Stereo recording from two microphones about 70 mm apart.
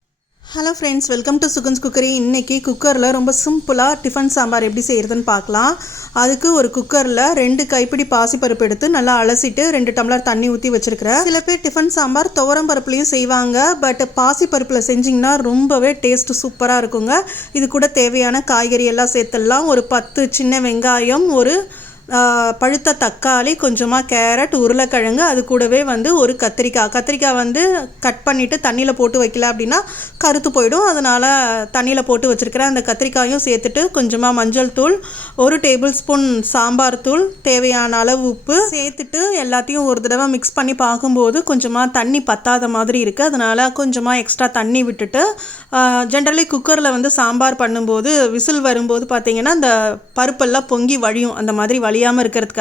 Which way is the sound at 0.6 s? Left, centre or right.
Left.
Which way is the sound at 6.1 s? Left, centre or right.
Left.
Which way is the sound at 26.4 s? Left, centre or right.
Left.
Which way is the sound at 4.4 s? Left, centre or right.
Left.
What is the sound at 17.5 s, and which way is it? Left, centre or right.
A woman's voice, left.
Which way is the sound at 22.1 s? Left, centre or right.
Left.